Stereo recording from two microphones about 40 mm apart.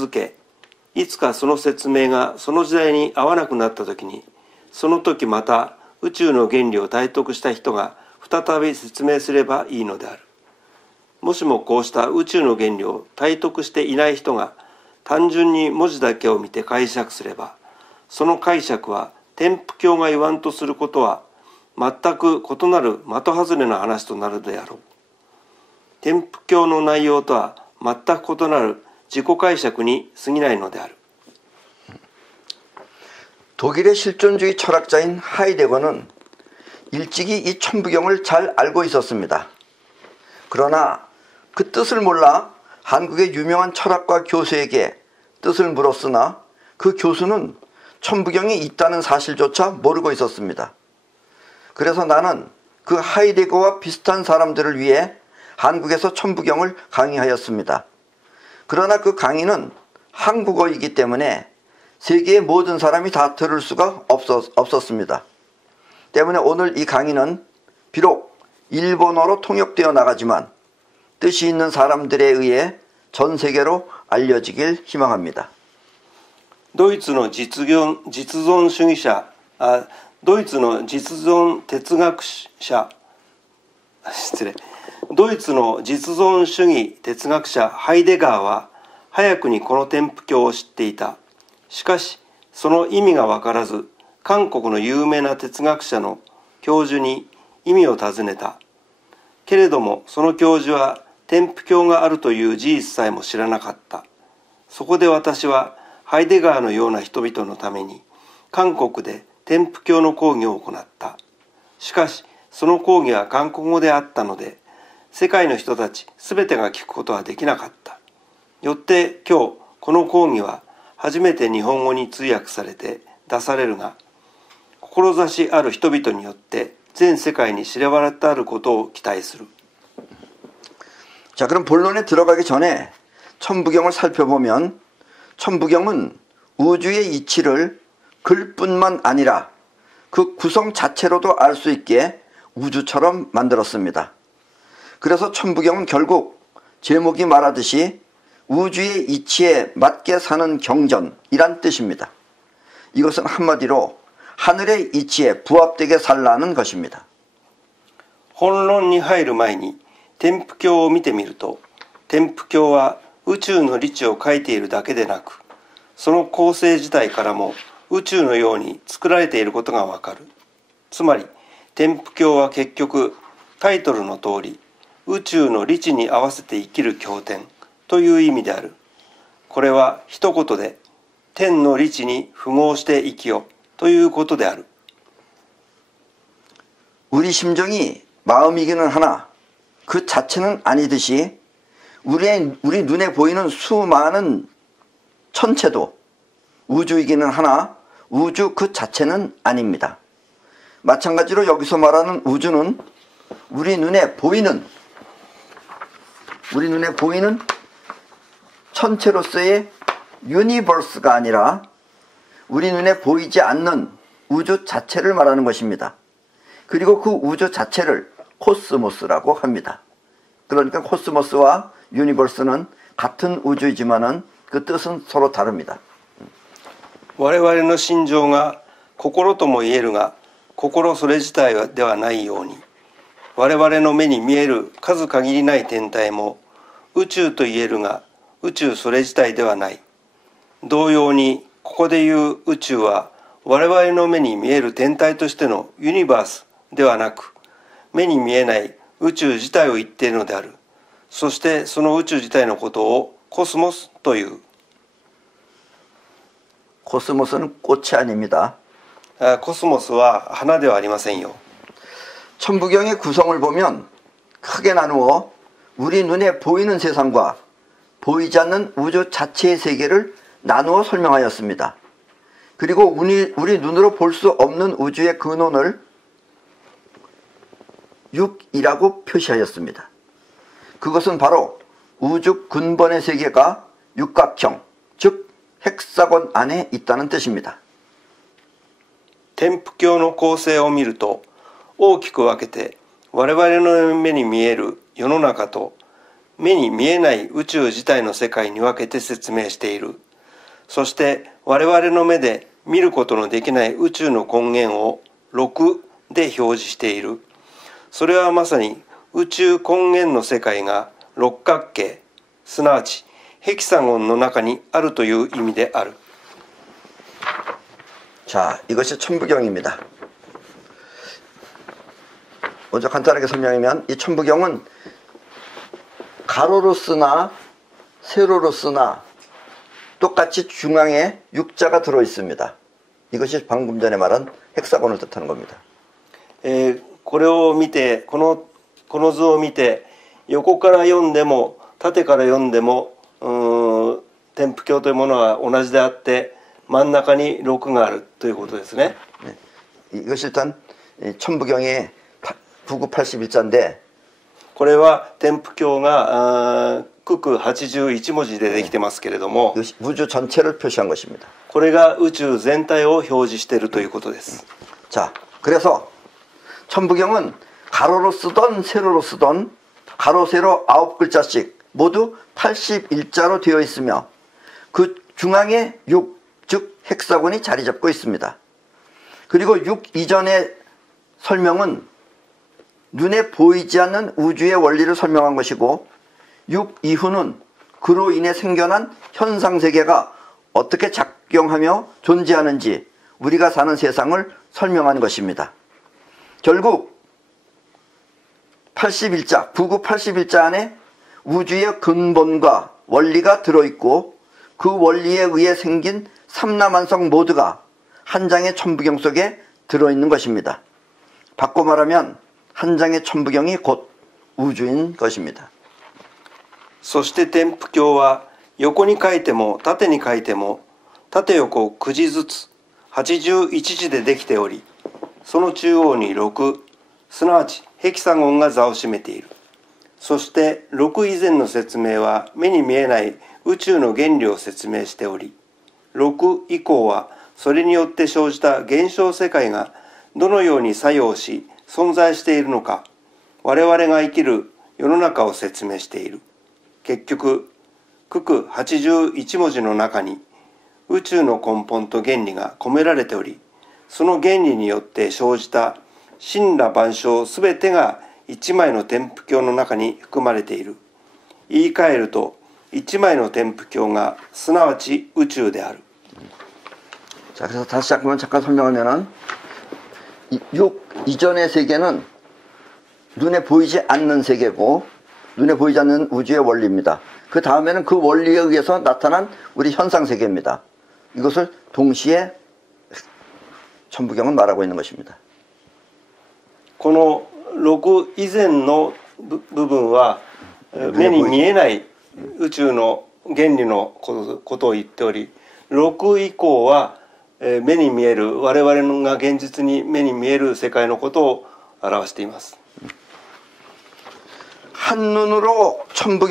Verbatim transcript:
続け、いつかその説明がその時代に合わなくなった時に、その時また宇宙の原理を体得した人が再び説明すればいいのである。もしもこうした宇宙の原理を体得していない人が単純に文字だけを見て解釈すれば、その解釈は天賦教が言わんとすることは全く異なる的外れな話となるであろう。天賦教の内容とは全く異なる自己解釈に過ぎないのである。독일의 실존주의 철학자인 하이데거는 일찍이 이 천부경을 잘 알고 있었습니다. 그러나 그 뜻을 몰라 한국의 유명한 철학과 교수에게 뜻을 물었으나 그 교수는 천부경이 있다는 사실조차 모르고 있었습니다. 그래서 나는 그 하이데거와 비슷한 사람들을 위해 한국에서 천부경을 강의하였습니다. 그러나 그 강의는 한국어이기 때문에 세계의 모든 사람이 다 들을 수가 없었, 없었습니다. 때문에 오늘 이 강의는 비록 일본어로 통역되어 나가지만 뜻이 있는 사람들에 의해 전 세계로 알려지길 희망합니다. ドイツの実存、実存主義者、あ、ドイツの実存哲学者、失礼、ドイツの実存主義哲学者ハイデガーは早くにこの天賦教を知っていた。しかしその意味が分からず、韓国の有名な哲学者の教授に意味を尋ねた。けれどもその教授は天賦教があるという事実さえも知らなかった。そこで私はハイデガーのような人々のために韓国で天賦教の講義を行った。しかしその講義は韓国語であったので、世界の人たちすべてが聞くことはできなかった。よって今日この講義は初めて日本語に通訳されて出されるが、志ある人々によって全世界に知れ渡ることを期待する。 자, 그럼 본론에 들어가기 전에 천부경을 살펴보면 천부경은 우주의 이치를 글뿐만 아니라 그 구성 자체로도 알 수 있게 우주처럼 만들었습니다. 그래서 천부경은 결국 제목이 말하듯이 우주의 이치에 맞게 사는 경전이란 뜻입니다. 이것은 한마디로 하늘의 이치에 부합되게 살라는 것입니다. 本論に入る前に天賦教を見てみると、天賦教は宇宙の理知を書いているだけでなく、その構成自体からも宇宙のように作られていることがわかる。つまり天賦教は結局タイトルの通り宇宙の理知に合わせて生きる経典という意味である。これは一言で天の理知に符合して生きよということである。 우리 심정이 마음이기는 하나 그 자체는 아니듯이 우리의, 우리 눈에 보이는 수많은 천체도 우주이기는 하나 우주 그 자체는 아닙니다. 마찬가지로 여기서 말하는 우주는 우리 눈에 보이는 우리 눈에 보이는 천체로서의 유니버스가 아니라 우리 눈에 보이지 않는 우주 자체를 말하는 것입니다. 그리고 그 우주 자체를 코스모스라고 합니다. 그러니까 코스모스와 유니버스는 같은 우주이지만은 그 뜻은 서로 다릅니다. 我々の心情が心とも言えるが、心それ自体ではないように、我々の目に見える数限りない天体も宇宙と言えるが、宇宙それ自体ではない。同様にここでいう宇宙は我々の目に見える天体としてのユニバースではなく、目に見えない宇宙自体を言っているのである。そしてその宇宙自体のことをコスモスという。 코스모스는 꽃이 아닙니다. 아, 코스모스와花ではありませんよ. 천부경의 구성을 보면 크게 나누어 우리 눈에 보이는 세상과 보이지 않는 우주 자체의 세계를 나누어 설명하였습니다. 그리고 우리, 우리 눈으로 볼 수 없는 우주의 근원을 육이라고 표시하였습니다. 그것은 바로 우주 근본의 세계가 육각형, 즉 헥사곤 안에 있다는 뜻입니다. 天賦経の構成を見ると大きく分けて我々の目に見える世の中と目に見えない宇宙自体の世界に分けて説明している。そして我々の目で見ることのできない宇宙の根源をろくで表示している。それはまさに宇宙根源の世界が六角形、すなわちヘキサゴンの中にあるという意味である。 자, 이것이 천부경입니다. 먼저 간단하게 설명하면 이 천부경은 가로로 쓰나 세로로 쓰나 똑같이 중앙에 육자가 들어 있습니다. 이것이 방금 전에 말한 헥사곤을 뜻하는 겁니다. これを見てこのこの図を見て横から読んでも縦から読んでも天賦経というものは同じであって真ん中にろくがあるということですね. 네. 이것이 일단 천부경의 구구팔십일 자인데 これは天賦経が九九はちじゅういち文字でできてますけれども 우주 전체를 표시한 것입니다. これが宇宙全体を表示しているということです. 자, 그래서 천부경은 가로로 쓰던 세로로 쓰던 가로 세로 아홉 글자씩 모두 팔십일 자로 되어 있으며 그 중앙에 육, 즉 헥사곤이 자리 잡고 있습니다. 그리고 육 이전의 설명은 눈에 보이지 않는 우주의 원리를 설명한 것이고 육 이후는 그로 인해 생겨난 현상세계가 어떻게 작용하며 존재하는지 우리가 사는 세상을 설명한 것입니다. 결국 팔십일 자, 구구팔십일 자 안에 우주의 근본과 원리가 들어있고 그 원리에 의해 생긴 삼라만성 모두가 한 장의 천부경 속에 들어있는 것입니다. 바꿔 말하면 한 장의 천부경이 곧 우주인 것입니다. そして天賦経は横に書いても縦に書いても縦横くじずつはちじゅういち字でできておりその中央にろくすなわちヘキサゴンが座を占めている。そしてろく以前の説明は目に見えない宇宙の原理を説明しておりろく以降はそれによって生じた現象世界がどのように作用し存在しているのか我々が生きる世の中を説明している。結局九九はちじゅういち文字の中に宇宙の根本と原理が込められておりその原理によって生じた神羅万象すべてが一枚の天賦経の中に含まれている。言い換えると一枚の天賦経がすなわち宇宙である。 자, 그래서 다시 잠깐만 잠깐 설명하면은 육 이전의 세계는 눈에 보이지 않는 세계고 눈에 보이지 않는 우주의 원리입니다. 그 다음에는 그 원리에 의해서 나타난 우리 현상 세계입니다. 이것을 동시에 천부경은 말하고 있는 것입니다. このろく以前の部分は目に見えない宇宙の原理のことを言っておりろく以降は目に見える我々が現実に目に見える世界のことを表しています。 한눈으로 천부경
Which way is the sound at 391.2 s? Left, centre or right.
Centre.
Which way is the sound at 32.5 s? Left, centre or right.
Centre.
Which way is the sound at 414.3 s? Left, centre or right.
Centre.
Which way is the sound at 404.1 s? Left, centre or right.
Centre.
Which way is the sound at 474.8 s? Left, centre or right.
Centre.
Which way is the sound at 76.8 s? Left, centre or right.
Centre.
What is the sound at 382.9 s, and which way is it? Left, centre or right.
Speech, centre.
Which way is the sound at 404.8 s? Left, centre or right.
Centre.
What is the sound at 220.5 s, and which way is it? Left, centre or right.
Speech, centre.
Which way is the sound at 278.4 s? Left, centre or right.
Centre.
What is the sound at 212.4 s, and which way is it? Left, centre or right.
Speech, centre.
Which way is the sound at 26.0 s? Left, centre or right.
Centre.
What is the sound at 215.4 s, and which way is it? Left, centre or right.
Speech, centre.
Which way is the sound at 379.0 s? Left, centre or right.
Centre.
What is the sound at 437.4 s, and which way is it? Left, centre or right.
Speech, centre.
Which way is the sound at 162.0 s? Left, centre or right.
Centre.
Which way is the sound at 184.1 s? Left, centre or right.
Centre.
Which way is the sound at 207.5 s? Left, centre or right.
Centre.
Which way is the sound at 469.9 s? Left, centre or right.
Centre.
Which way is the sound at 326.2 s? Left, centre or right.
Centre.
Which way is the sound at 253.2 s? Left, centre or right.
Centre.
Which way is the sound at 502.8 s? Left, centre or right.
Centre.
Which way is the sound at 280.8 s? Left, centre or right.
Centre.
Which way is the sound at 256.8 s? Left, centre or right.
Centre.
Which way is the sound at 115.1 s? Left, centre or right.
Centre.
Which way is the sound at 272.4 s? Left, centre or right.
Centre.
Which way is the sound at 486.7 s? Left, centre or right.
Centre.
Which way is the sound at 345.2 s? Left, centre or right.
Centre.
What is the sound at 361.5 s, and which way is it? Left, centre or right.
Speech, centre.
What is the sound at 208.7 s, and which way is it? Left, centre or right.
Speech, centre.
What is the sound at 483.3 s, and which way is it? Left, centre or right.
Speech, centre.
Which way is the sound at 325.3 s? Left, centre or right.
Left.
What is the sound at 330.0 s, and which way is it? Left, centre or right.
A man's voice, centre.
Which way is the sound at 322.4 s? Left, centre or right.
Centre.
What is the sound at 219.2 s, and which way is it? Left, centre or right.
Speech, centre.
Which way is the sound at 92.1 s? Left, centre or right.
Centre.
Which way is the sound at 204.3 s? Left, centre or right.
Centre.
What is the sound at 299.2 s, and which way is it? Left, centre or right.
A man's voice, centre.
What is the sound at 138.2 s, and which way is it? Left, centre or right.
A man's voice, centre.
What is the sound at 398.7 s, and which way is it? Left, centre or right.
Speech, centre.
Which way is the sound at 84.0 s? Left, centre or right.
Centre.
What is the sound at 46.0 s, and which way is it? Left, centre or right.
A man's voice, centre.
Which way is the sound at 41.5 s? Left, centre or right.
Centre.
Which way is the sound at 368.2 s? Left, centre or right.
Centre.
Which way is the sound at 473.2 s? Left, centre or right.
Centre.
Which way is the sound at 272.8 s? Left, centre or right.
Centre.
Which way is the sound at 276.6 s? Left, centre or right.
Centre.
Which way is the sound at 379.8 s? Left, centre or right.
Centre.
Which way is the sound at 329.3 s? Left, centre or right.
Left.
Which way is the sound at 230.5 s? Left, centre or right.
Centre.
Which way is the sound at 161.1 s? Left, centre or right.
Centre.